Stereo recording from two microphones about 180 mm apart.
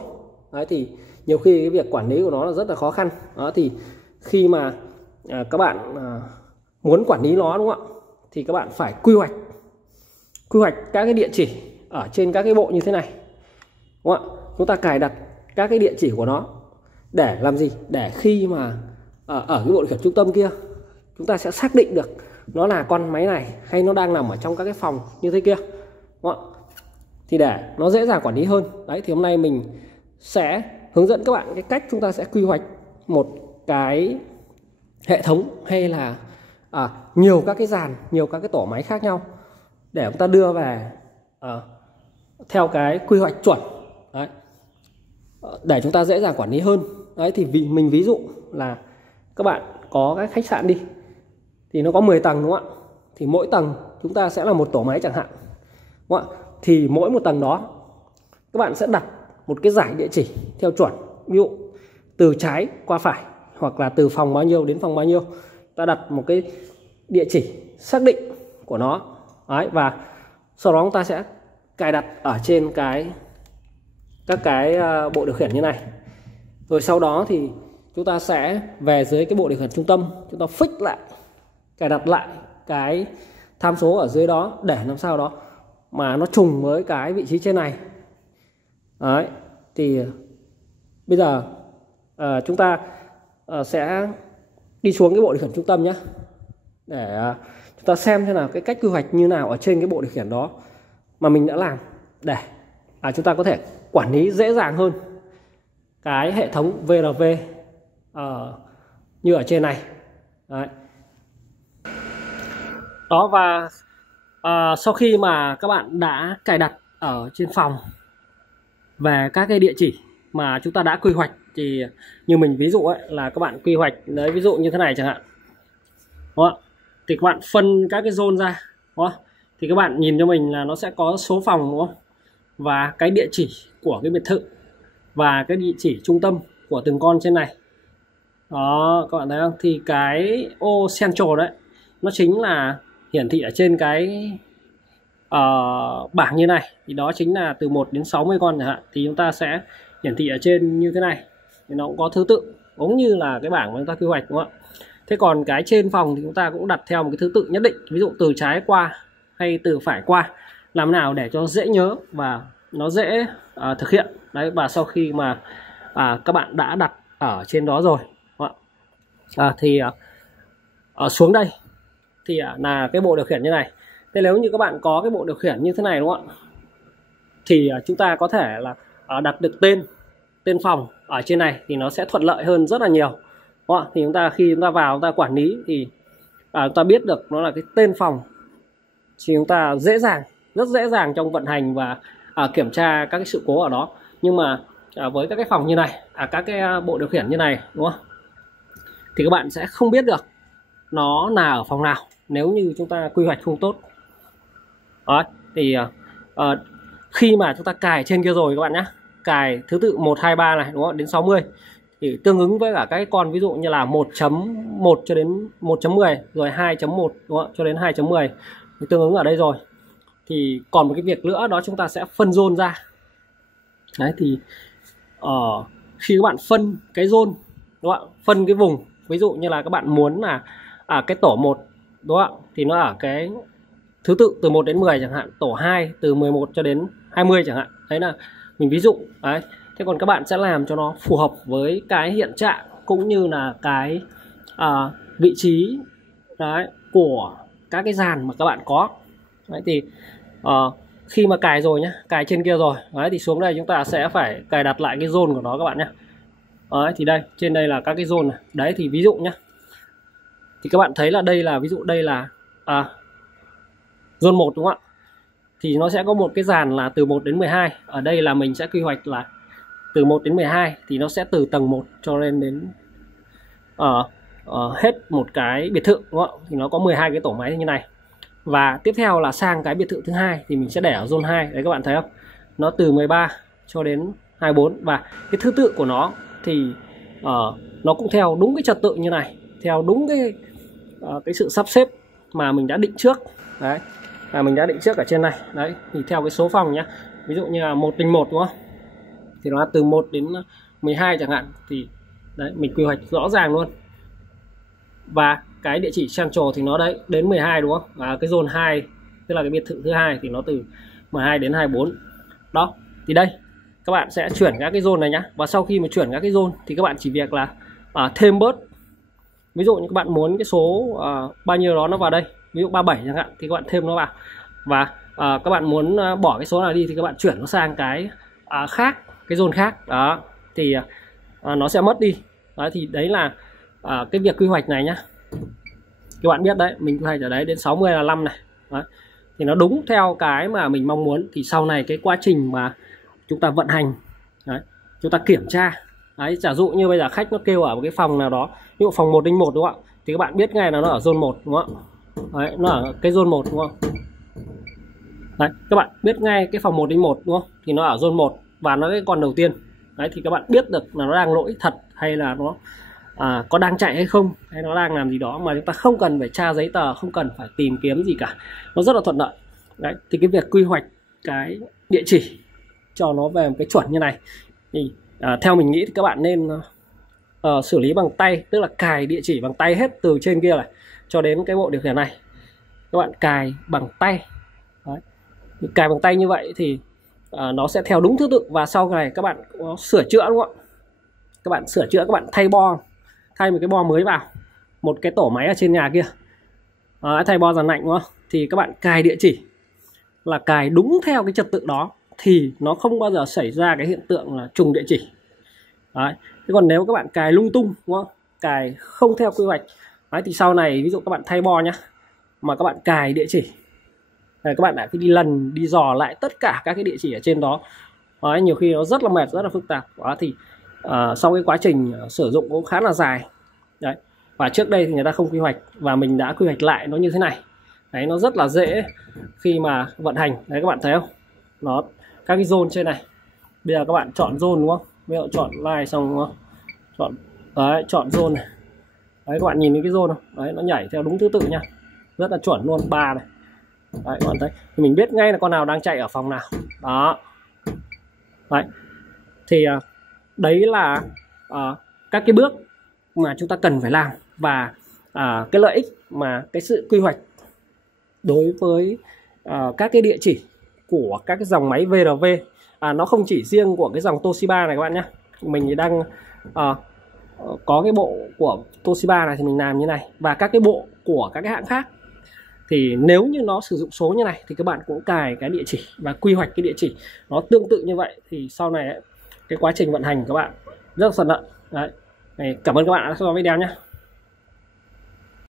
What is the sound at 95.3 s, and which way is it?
Speech, 25° left (ahead or behind).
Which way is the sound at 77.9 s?
20° left (ahead or behind).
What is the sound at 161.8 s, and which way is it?
Speech, 10° left (ahead or behind).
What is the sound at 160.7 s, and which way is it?
Speech, 10° left (ahead or behind).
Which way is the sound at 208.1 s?
5° right (ahead or behind).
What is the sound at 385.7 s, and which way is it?
Speech, 5° right (ahead or behind).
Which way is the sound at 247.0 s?
15° left (ahead or behind).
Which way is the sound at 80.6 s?
20° left (ahead or behind).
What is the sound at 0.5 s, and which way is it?
Speech, 15° left (ahead or behind).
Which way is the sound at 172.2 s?
5° right (ahead or behind).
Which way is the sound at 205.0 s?
Centre (ahead or behind).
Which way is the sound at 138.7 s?
Centre (ahead or behind).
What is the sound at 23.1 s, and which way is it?
Speech, 10° left (ahead or behind).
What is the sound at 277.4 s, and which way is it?
Speech, 5° right (ahead or behind).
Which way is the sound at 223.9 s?
5° left (ahead or behind).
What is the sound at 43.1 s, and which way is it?
Speech, 20° left (ahead or behind).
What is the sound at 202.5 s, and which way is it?
Speech, 15° right (ahead or behind).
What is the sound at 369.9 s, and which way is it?
Speech, centre (ahead or behind).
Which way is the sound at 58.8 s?
10° right (ahead or behind).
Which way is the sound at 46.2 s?
30° left (ahead or behind).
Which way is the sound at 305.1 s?
Centre (ahead or behind).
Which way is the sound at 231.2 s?
Centre (ahead or behind).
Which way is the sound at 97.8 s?
10° right (ahead or behind).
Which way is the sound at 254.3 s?
5° right (ahead or behind).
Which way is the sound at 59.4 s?
5° left (ahead or behind).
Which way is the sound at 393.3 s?
5° right (ahead or behind).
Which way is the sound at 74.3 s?
10° left (ahead or behind).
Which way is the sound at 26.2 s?
10° left (ahead or behind).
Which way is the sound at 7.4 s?
Centre (ahead or behind).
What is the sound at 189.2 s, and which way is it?
Speech, 15° right (ahead or behind).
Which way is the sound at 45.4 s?
25° left (ahead or behind).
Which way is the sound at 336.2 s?
5° right (ahead or behind).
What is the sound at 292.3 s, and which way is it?
Speech, centre (ahead or behind).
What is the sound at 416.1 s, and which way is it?
Speech, centre (ahead or behind).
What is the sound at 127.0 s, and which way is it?
Speech, centre (ahead or behind).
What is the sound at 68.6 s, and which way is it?
A man's voice, 5° left (ahead or behind).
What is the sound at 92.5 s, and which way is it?
Speech, 10° left (ahead or behind).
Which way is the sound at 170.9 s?
10° left (ahead or behind).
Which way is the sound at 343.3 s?
15° left (ahead or behind).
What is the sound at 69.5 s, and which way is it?
A woman's voice, 5° left (ahead or behind).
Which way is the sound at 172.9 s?
20° right (ahead or behind).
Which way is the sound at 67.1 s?
10° right (ahead or behind).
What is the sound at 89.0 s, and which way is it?
A woman's voice, 15° left (ahead or behind).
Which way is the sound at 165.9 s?
20° left (ahead or behind).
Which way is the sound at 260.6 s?
5° right (ahead or behind).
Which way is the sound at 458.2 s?
10° right (ahead or behind).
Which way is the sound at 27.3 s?
20° left (ahead or behind).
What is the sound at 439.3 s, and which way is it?
Speech, 10° right (ahead or behind).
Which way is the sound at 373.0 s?
20° right (ahead or behind).